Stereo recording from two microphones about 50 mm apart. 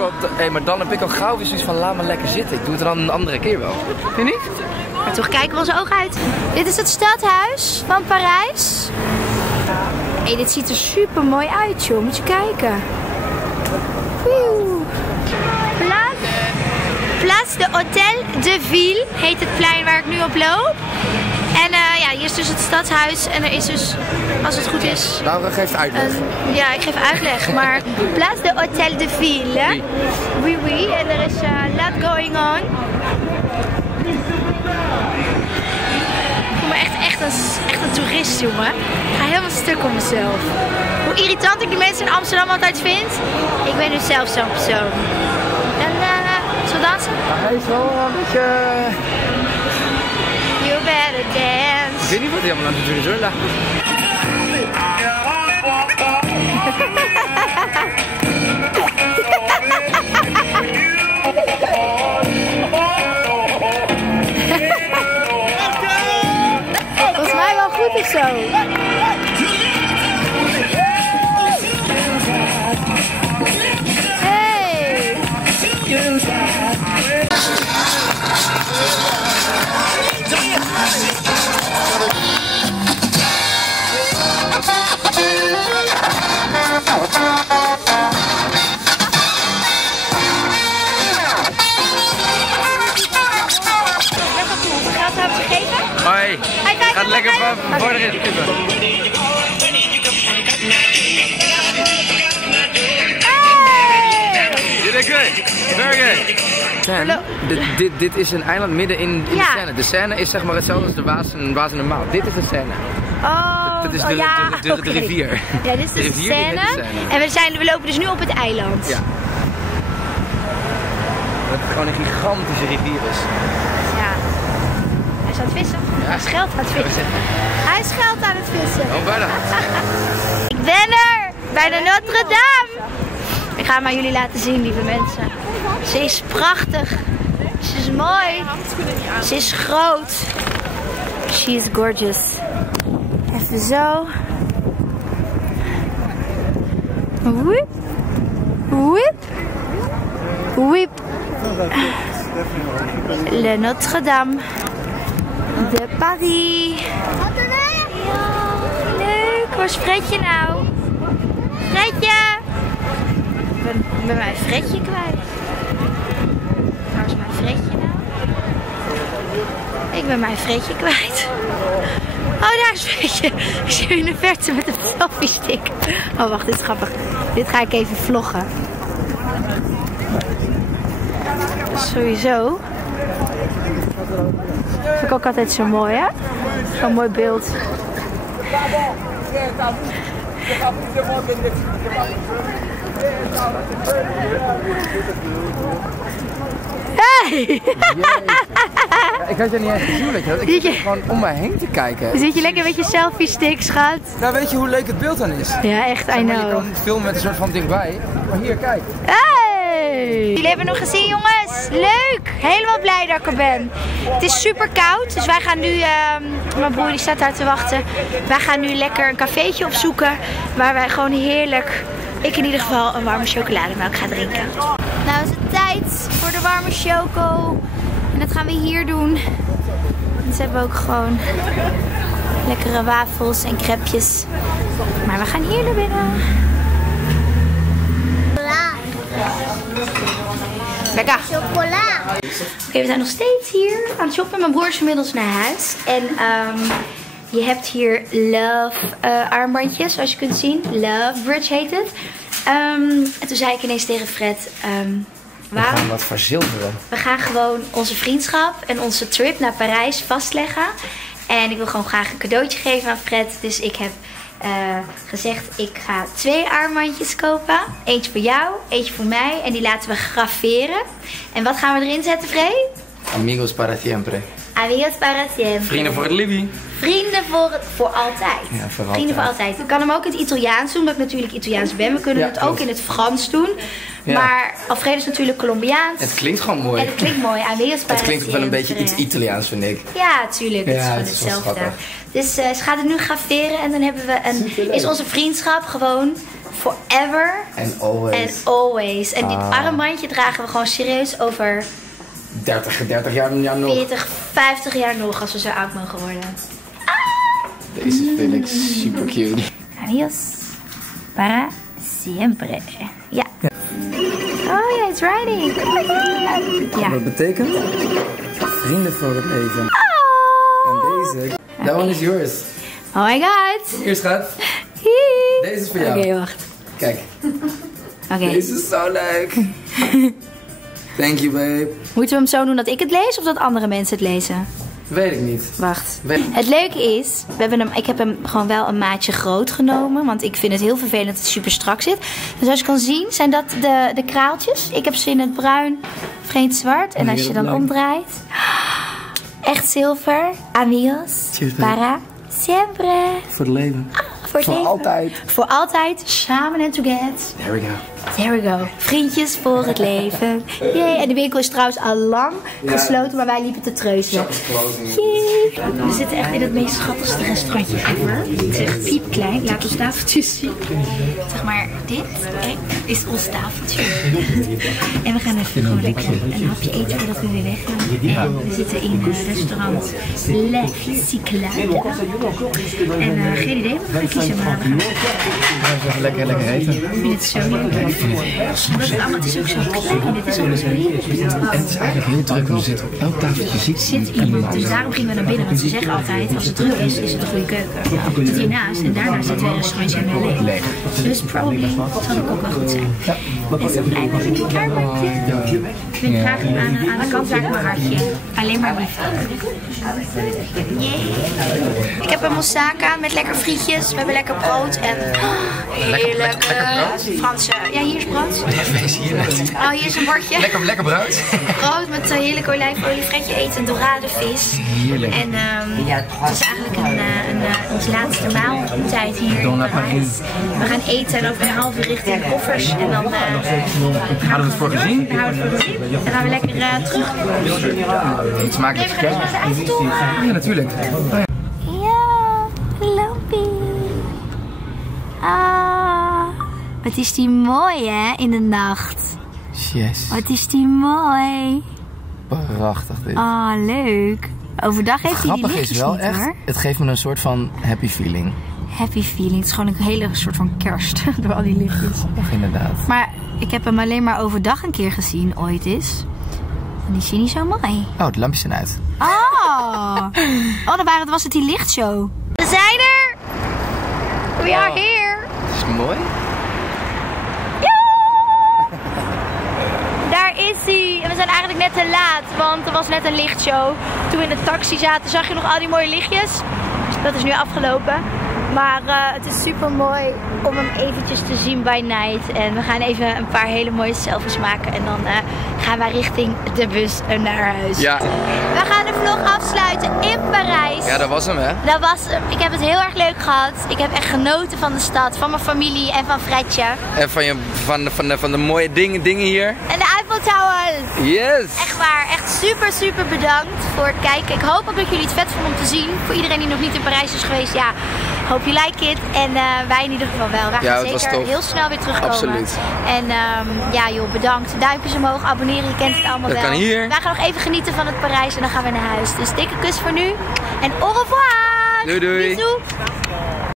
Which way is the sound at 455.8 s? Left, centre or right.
Left.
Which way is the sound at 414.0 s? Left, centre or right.
Left.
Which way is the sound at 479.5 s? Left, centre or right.
Right.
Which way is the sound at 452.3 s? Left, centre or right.
Left.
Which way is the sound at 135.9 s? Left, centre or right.
Centre.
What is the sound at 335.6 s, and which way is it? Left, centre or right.
A woman's voice, centre.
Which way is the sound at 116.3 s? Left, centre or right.
Right.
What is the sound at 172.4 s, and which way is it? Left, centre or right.
Speech, centre.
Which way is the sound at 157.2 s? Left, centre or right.
Left.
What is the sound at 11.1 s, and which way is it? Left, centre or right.
A woman's voice, centre.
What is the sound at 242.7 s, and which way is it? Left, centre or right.
Speech, centre.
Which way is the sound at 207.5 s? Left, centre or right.
Centre.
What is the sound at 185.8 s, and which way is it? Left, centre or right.
A woman's voice, centre.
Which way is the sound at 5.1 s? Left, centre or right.
Centre.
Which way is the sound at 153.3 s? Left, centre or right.
Centre.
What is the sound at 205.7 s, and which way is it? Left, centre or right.
A woman's voice, right.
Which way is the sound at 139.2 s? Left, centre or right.
Centre.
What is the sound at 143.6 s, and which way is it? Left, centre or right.
Speech, right.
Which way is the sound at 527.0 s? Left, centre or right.
Centre.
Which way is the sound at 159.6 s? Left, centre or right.
Centre.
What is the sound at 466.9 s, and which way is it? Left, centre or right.
A woman's voice, centre.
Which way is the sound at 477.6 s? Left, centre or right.
Right.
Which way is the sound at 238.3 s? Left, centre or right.
Centre.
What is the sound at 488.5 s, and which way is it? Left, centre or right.
Speech, right.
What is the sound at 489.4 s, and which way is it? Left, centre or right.
Speech, right.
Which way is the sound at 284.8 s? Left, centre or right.
Right.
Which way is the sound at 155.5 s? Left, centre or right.
Right.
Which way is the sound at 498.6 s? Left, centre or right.
Centre.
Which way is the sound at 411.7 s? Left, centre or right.
Centre.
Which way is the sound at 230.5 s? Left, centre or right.
Centre.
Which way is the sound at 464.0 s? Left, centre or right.
Centre.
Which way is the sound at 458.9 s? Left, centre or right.
Centre.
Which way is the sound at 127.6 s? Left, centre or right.
Right.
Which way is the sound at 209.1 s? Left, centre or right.
Centre.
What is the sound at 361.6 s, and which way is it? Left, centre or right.
Speech, left.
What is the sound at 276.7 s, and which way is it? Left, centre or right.
A woman's voice, centre.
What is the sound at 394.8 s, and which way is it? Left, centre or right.
Speech, centre.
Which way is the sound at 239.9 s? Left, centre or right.
Left.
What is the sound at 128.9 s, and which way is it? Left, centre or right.
Speech, right.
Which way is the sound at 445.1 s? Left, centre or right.
Centre.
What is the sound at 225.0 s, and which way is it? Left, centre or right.
Vehicle, centre.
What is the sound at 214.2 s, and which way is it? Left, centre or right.
A woman's voice, centre.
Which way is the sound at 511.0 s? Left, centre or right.
Centre.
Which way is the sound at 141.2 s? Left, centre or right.
Right.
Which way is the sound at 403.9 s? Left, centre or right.
Centre.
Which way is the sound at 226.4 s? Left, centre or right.
Centre.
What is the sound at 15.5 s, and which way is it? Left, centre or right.
Vehicle, left.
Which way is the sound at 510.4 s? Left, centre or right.
Centre.